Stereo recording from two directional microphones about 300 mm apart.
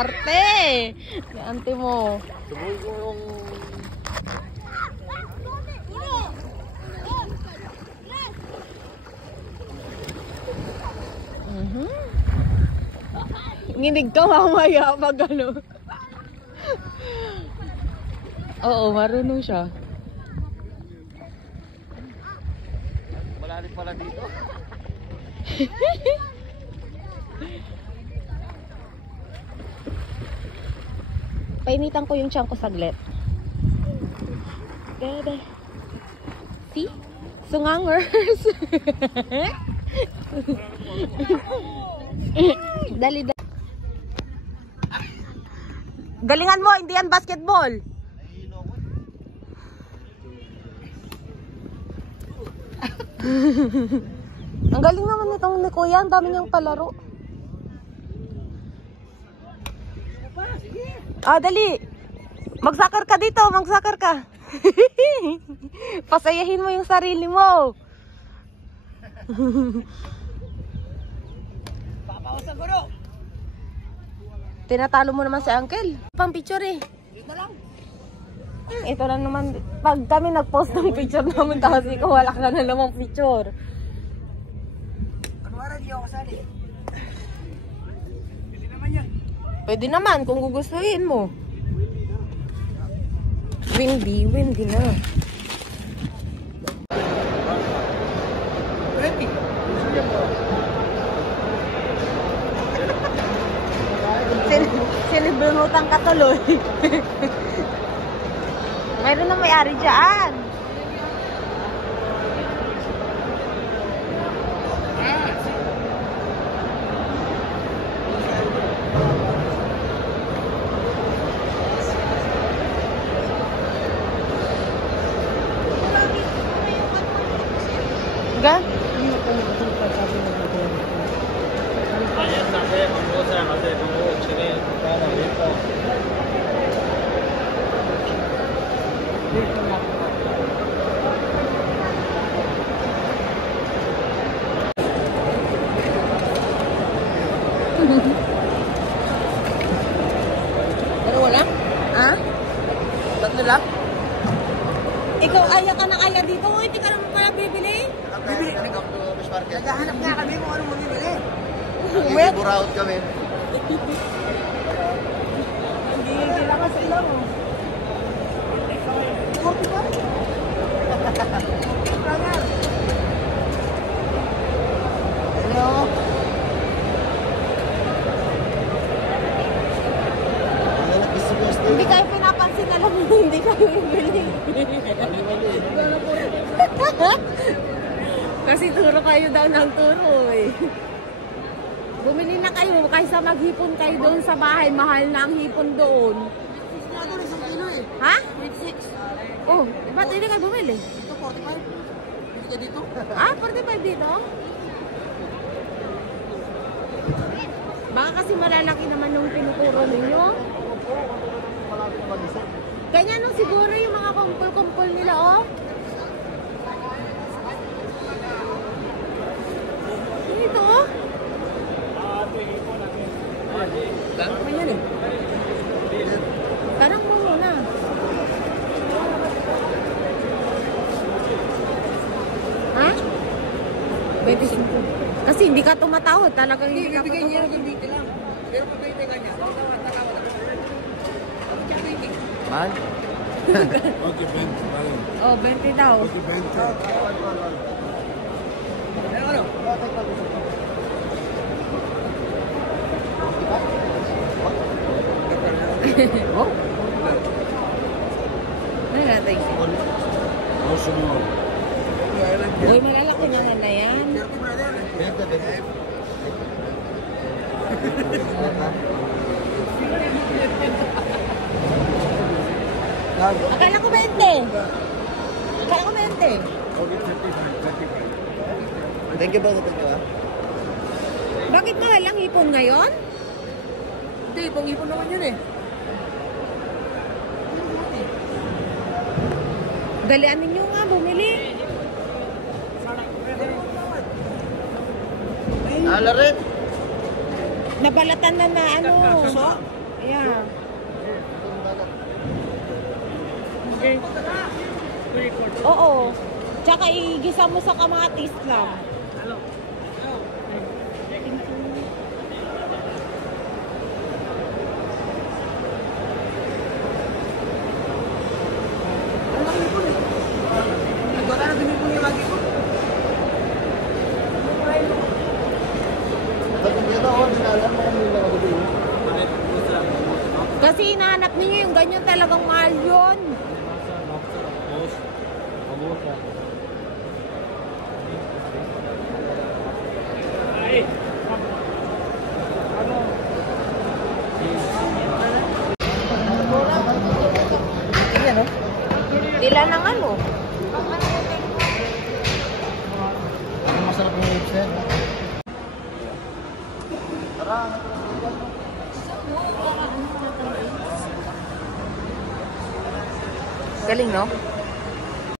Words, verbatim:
Arte! Ni ante mo. Subuhin ko yung... Mhm. Nginig ka mamaya pag ano. Oo, marunong siya. Malalim pala dito. Painitan ko yung tiyan ko saglit. Bebe. See? Sungangers. Dali, dali. Galingan mo, hindi yan basketball. Ang galing naman itong ni Kuya, ang dami niyang palaro. Ah, dali. Magsakar ka dito, magsakar ka. Pasayahin mo yung sarili mo. Papawas ang guro. Tinatalo mo naman si Uncle. Pang picture eh. Ito lang. Ito lang naman. Pag kami nag-post ng picture naman, tapos ikaw wala ka na namang picture. Kanwara di ako kasali. Pwede naman yan. Pwede naman kung gugustuhin mo. Windy, windy na. Ready? Sinibunutan ka tuloy. Mayroon na may-ari dyan. Ga? Pero wala? Ha? Tatlo lang? Ikaw aya ka ng aya dito. Hindi ka naman pala bibili? Bibili. Naghahanap nga kami kung ano mo bibili. Nag-iburaut kami. Hindi, hindi lang kasi lang. Korte ka? Hello? Hindi kayo pinapansin na lang, hindi kayo ibili. Kasi turo kayo daw ng turo eh. Bumili na kayo, kaysa maghipon kayo doon sa bahay, mahal na ang hipon doon. Ha? twenty-six. Oh, ba't hindi kayo bumili? Ito, forty-five. Hindi ka dito? Ah, forty-five dito? Baka kasi malalaki naman yung tinuturo ninyo. Opo, malaki naman isa. Ganyan nung siguro yung mga kumpul-kumpul nila, oh. Dito, oh. Tanong mo yan eh. Tanong mo muna. Ha? twenty-five. Kasi hindi ka tumatawad. Talagang hindi ka tumatawad. Hindi, bibigay niya lang. Pero pabibigay ka niya. Mahal? Okay, twenty. Oh, twenty daw. Okay, twenty. Ano, ano? Oh? Ano natin? Uy, malalaki naman na yan. Akala ko twenty. Akala ko twenty. Thank you ba? Bakit mahal ang ipon ngayon? Hindi, pang-ipon naman yun eh. Dalian ninyo nga, bumili. Ala rin. Nabalatan na na ano. Ayan. Oo. Tsaka igisa mo sa kamatis lang. Kasi hinahanap niyo yung ganyan talagang mahal yun. Tila ng ano? Masarap yung lips eh. Tara, galing, no?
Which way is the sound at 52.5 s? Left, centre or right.
Centre.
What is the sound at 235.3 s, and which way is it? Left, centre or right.
Speech, right.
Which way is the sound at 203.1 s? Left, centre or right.
Right.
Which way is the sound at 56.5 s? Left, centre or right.
Centre.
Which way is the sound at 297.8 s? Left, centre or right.
Right.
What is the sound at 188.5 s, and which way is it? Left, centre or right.
A woman's voice, right.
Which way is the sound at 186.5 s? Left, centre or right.
Centre.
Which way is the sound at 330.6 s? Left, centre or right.
Right.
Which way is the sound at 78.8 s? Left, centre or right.
Centre.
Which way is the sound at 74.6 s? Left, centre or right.
Centre.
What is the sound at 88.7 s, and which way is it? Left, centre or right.
Vehicle, left.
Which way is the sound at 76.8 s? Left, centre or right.
Right.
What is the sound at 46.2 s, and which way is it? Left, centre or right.
A woman's voice, centre.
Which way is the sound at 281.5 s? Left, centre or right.
Right.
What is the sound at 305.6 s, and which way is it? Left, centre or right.
Speech, centre.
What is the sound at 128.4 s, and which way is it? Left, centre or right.
Speech, centre.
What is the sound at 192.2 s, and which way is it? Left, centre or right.
A woman's voice, right.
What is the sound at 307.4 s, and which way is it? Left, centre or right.
Speech, right.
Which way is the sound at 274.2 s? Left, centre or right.
Centre.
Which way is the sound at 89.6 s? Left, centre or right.
Centre.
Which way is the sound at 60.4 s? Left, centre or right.
Left.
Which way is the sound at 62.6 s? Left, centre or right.
Centre.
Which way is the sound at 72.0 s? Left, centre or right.
Left.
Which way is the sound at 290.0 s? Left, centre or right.
Right.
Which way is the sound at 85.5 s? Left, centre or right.
Centre.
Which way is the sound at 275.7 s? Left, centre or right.
Right.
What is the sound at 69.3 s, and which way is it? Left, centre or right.
Speech, centre.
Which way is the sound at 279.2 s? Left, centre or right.
Right.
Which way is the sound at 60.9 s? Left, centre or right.
Centre.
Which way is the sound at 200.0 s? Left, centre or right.
Right.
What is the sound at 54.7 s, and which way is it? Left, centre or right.
Speech, centre.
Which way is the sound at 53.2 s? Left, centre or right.
Centre.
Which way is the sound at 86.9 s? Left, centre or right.
Right.